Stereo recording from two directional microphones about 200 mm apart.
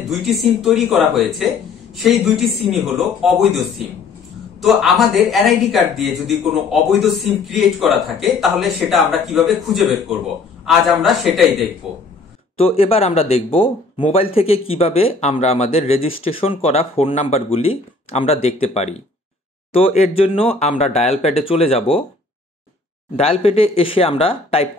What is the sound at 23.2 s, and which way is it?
Speech, 30° left (ahead or behind).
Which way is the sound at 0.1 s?
Centre (ahead or behind).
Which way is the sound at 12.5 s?
30° left (ahead or behind).